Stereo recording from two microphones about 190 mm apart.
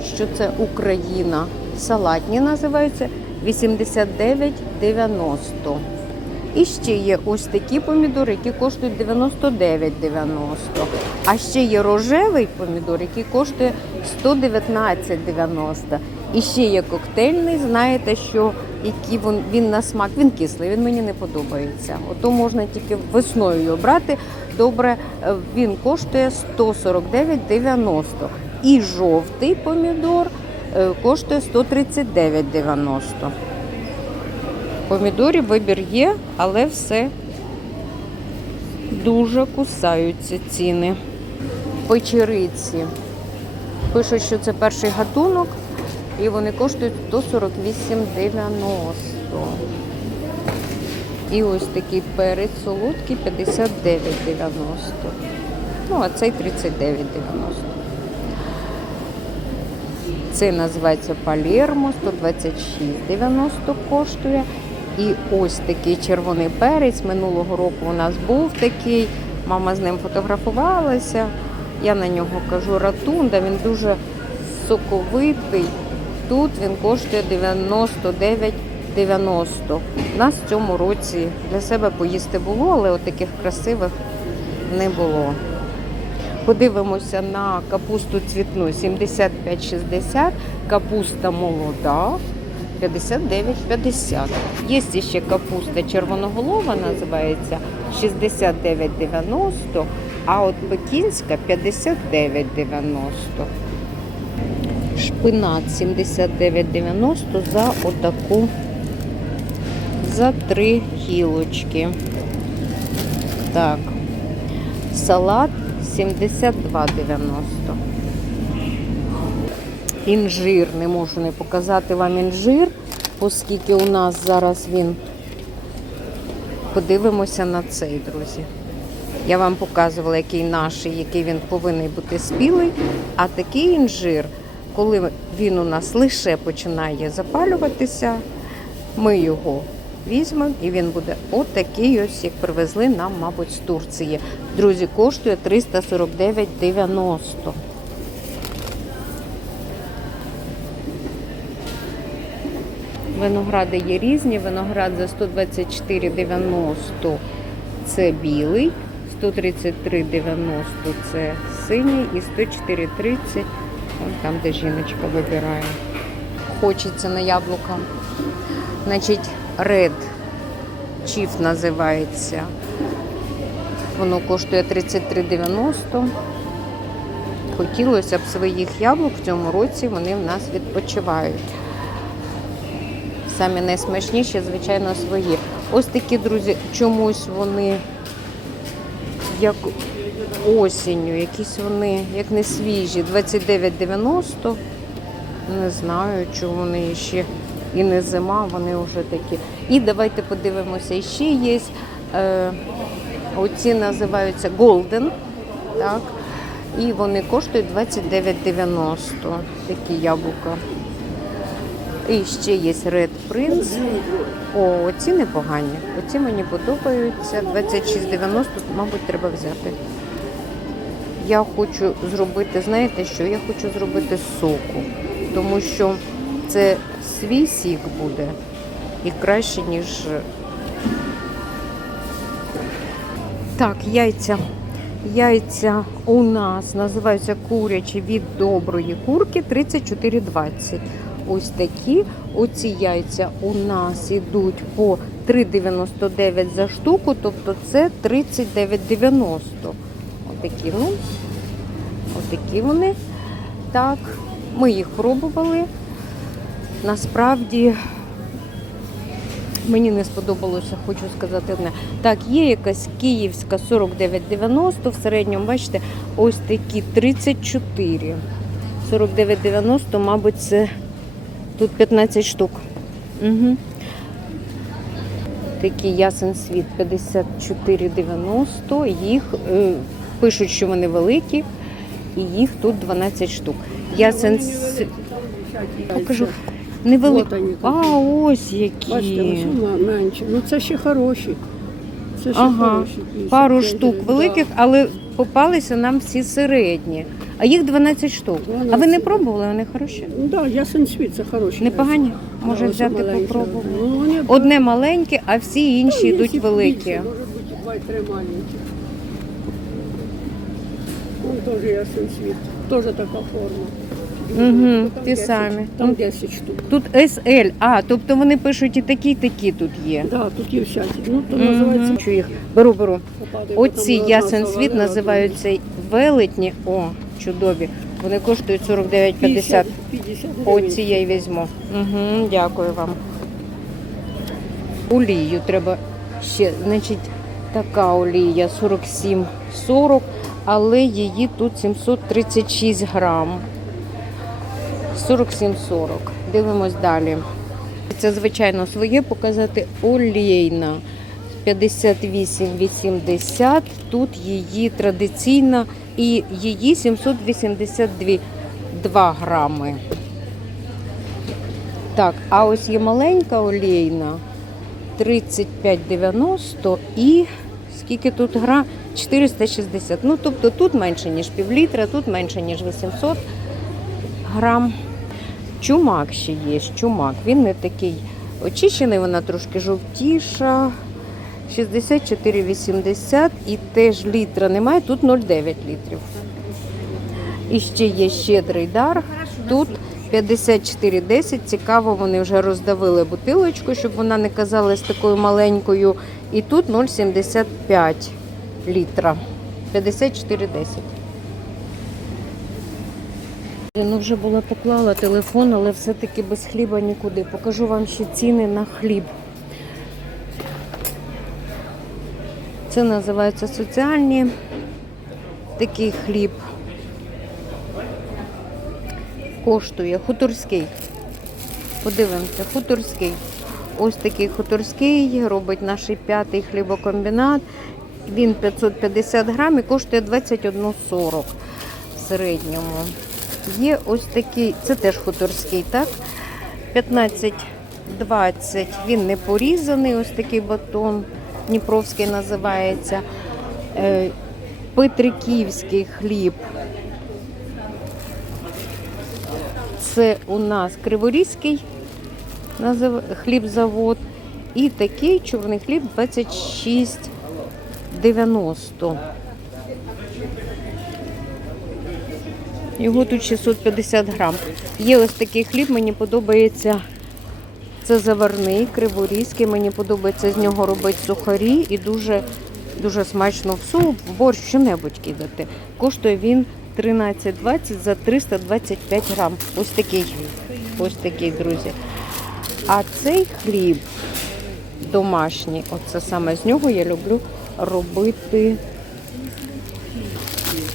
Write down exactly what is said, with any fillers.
що це Україна. Салатні називаються, вісімдесят дев'ять дев'яносто. І ще є ось такі помідори, які коштують дев'яносто дев'ять дев'яносто. А ще є рожевий помідор, який коштує сто дев'ятнадцять дев'яносто. І ще є коктейльний, знаєте, що який він, він на смак, він кислий, він мені не подобається. Ото можна тільки весною його брати. Добре, він коштує сто сорок дев'ять дев'яносто. І жовтий помідор коштує сто тридцять дев'ять дев'яносто. Помідорів вибір є, але все дуже кусаються ціни. Печериці. Пишуть, що це перший гатунок, і вони коштують сто сорок вісім дев'яносто. І ось такий перець солодкий п'ятдесят дев'ять дев'яносто. Ну, а цей тридцять дев'ять дев'яносто. Це називається Палермо, сто двадцять шість дев'яносто коштує. І ось такий червоний перець. Минулого року у нас був такий. Мама з ним фотографувалася. Я на нього кажу ратунда. Він дуже соковитий. Тут він коштує дев'яносто дев'ять дев'яносто. У нас в цьому році для себе поїсти було, але от таких красивих не було. Подивимося на капусту цвітну сімдесят п'ять шістдесят, капуста молода п'ятдесят дев'ять п'ятдесят. Є ще капуста червоноголова, називається шістдесят дев'ять дев'яносто, а от пекінська п'ятдесят дев'ять дев'яносто. Шпинат сімдесят дев'ять дев'яносто за отаку, за три гілочки. Так, салат сімдесят два дев'яносто. Інжир, не можу не показати вам інжир, оскільки у нас зараз він, подивимося на цей, друзі. Я вам показувала, який наш, який він повинен бути спілий, а такий інжир, коли він у нас лише починає запалюватися, ми його візьмемо і він буде отакий ось, як привезли нам, мабуть, з Турції. Друзі, коштує триста сорок дев'ять дев'яносто. Виногради є різні. Виноград за сто двадцять чотири дев'яносто це білий, сто тридцять три дев'яносто це синій і сто чотири тридцять там, де жіночка вибирає. Хочеться на яблука. Значить, Red Chief називається. Воно коштує тридцять три дев'яносто. Хотілося б своїх яблук в цьому році, вони в нас відпочивають. Самі найсмачніші, звичайно, свої. Ось такі, друзі, чомусь вони як осінню, якісь вони, як не свіжі. двадцять дев'ять дев'яносто. Не знаю, чому вони ще і не зима, вони вже такі. І давайте подивимося, ще є, е, оці називаються Golden, так, і вони коштують двадцять дев'ять дев'яносто, такі яблука. І ще є Red Prince. О, оці непогані, оці мені подобаються, двадцять шість дев'яносто, мабуть, треба взяти. Я хочу зробити, знаєте що, я хочу зробити соку, тому що це свій сік буде і краще, ніж... Так, яйця. Яйця у нас називаються курячі від Доброї Курки, тридцять чотири двадцять. Ось такі. Оці яйця у нас йдуть по три дев'яносто дев'ять за штуку, тобто це тридцять дев'ять дев'яносто. Отакі, ну, отакі вони. Так, ми їх пробували. Насправді Мені не сподобалося, хочу сказати одне. Так, є якась київська сорок дев'ять дев'яносто, в середньому, бачите, ось такі тридцять чотири. сорок дев'ять дев'яносто, мабуть, це тут п'ятнадцять штук. Угу. Такий ясен світ п'ятдесят чотири дев'яносто, їх е, пишуть, що вони великі, і їх тут дванадцять штук. Ясен світ. Покажу. Невеликі. А, ось які. Бачите, ось менше. Ну це ще хороші. Це ще ага. хороші. Пару штук великих, да. Але попалися нам всі середні. А їх дванадцять штук. дванадцять. А ви не пробували? Вони хороші? Ну так, да, ясен світ, це хороші. Непогані? Може взяти попробувати. Ну, одне маленьке, а всі інші ну, йдуть великі. Більше, може бути два-три маленькі. Вон теж ясен світ. Теж така форма. Угу, ті десять, самі. Там десять штук. Тут ес ель. А, тобто вони пишуть і такі, і такі тут є. Так, да, тут є всякі. Ну, то угу. називається... Їх. Беру, беру. Попадає, оці ясен світ називаються велетні. О, чудові. Вони коштують сорок дев'ять п'ятдесят. Оці я й візьму. Угу, дякую вам. Олію треба ще, значить, така олія сорок сім сорок, але її тут сімсот тридцять шість грам. сорок сім сорок. Дивимось далі. Це, звичайно, своє показати. Олійна. п'ятдесят вісім вісімдесят. Тут її традиційна і її сімсот вісімдесят два грами. Так, а ось є маленька олійна. тридцять п'ять дев'яносто і скільки тут грам? чотириста шістдесят. Ну, тобто тут менше, ніж пів літра, тут менше, ніж вісімсот грам. Чумак ще є, чумак. Він не такий очищений, вона трошки жовтіша. шістдесят чотири вісімдесят і теж літра немає, тут нуль цілих дев'ять літрів. І ще є щедрий дар. Тут п'ятдесят чотири десять. Цікаво, вони вже роздавили бутилочку, щоб вона не казалась такою маленькою. І тут нуль цілих сімдесят п'ять літра. п'ятдесят чотири десять. Ну, вже була поклала телефон, але все-таки без хліба нікуди. Покажу вам ще ціни на хліб. Це називається соціальні. Такий хліб коштує хуторський. Подивимося, хуторський. Ось такий хуторський робить наш п'ятий хлібокомбінат. Він п'ятсот п'ятдесят грам і коштує двадцять один сорок в середньому. Є ось такий, це теж хуторський, так? п'ятнадцять двадцять, він не порізаний, ось такий батон, Дніпровський називається. Петриківський хліб. Це у нас Криворізький хлібзавод. І такий чорний хліб двадцять шість дев'яносто. Його тут шістсот п'ятдесят грам. Є ось такий хліб, мені подобається, це заварний, Криворізький, мені подобається з нього робити сухарі і дуже, дуже смачно в суп, в борщ, що-небудь кидати. Коштує він тринадцять двадцять за триста двадцять п'ять грам. Ось такий, ось такий, друзі. А цей хліб домашній, оце саме з нього я люблю робити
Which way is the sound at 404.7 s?
60° right (ahead or behind).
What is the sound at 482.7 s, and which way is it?
Speech, 5° right (ahead or behind).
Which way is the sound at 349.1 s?
25° left (ahead or behind).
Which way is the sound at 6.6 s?
Centre (ahead or behind).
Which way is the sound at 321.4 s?
5° left (ahead or behind).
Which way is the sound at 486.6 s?
30° left (ahead or behind).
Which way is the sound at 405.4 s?
35° right (ahead or behind).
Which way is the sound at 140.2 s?
5° left (ahead or behind).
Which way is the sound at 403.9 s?
35° right (ahead or behind).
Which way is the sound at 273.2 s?
10° right (ahead or behind).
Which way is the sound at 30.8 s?
Centre (ahead or behind).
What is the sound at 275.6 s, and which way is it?
Speech, 5° right (ahead or behind).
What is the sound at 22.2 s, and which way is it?
A woman's voice, 10° left (ahead or behind).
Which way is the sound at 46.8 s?
Centre (ahead or behind).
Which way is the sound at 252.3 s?
10° left (ahead or behind).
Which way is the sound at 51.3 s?
Centre (ahead or behind).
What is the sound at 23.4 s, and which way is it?
Speech, 5° left (ahead or behind).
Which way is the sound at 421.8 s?
5° right (ahead or behind).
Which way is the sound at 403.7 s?
15° right (ahead or behind).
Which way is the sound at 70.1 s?
5° left (ahead or behind).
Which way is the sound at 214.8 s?
5° left (ahead or behind).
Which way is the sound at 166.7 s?
5° left (ahead or behind).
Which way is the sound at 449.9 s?
5° right (ahead or behind).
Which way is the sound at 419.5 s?
5° right (ahead or behind).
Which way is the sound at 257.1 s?
5° left (ahead or behind).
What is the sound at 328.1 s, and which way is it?
Speech, 5° left (ahead or behind).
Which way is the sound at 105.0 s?
20° left (ahead or behind).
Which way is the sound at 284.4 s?
25° right (ahead or behind).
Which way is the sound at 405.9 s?
15° right (ahead or behind).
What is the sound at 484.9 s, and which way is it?
Speech, centre (ahead or behind).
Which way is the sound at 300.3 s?
35° right (ahead or behind).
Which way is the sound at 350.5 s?
30° left (ahead or behind).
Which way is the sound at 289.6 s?
30° right (ahead or behind).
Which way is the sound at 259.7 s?
Centre (ahead or behind).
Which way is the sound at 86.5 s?
5° right (ahead or behind).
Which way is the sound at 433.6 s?
5° right (ahead or behind).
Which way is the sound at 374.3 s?
Centre (ahead or behind).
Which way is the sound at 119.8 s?
5° left (ahead or behind).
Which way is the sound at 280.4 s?
Centre (ahead or behind).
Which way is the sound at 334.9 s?
Centre (ahead or behind).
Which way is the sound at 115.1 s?
5° right (ahead or behind).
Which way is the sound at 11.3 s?
Centre (ahead or behind).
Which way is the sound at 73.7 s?
20° right (ahead or behind).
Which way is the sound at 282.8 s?
5° left (ahead or behind).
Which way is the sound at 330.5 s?
5° left (ahead or behind).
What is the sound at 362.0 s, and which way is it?
A woman's voice, 5° left (ahead or behind).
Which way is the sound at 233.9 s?
Centre (ahead or behind).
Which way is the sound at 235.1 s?
15° left (ahead or behind).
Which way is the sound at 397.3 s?
Centre (ahead or behind).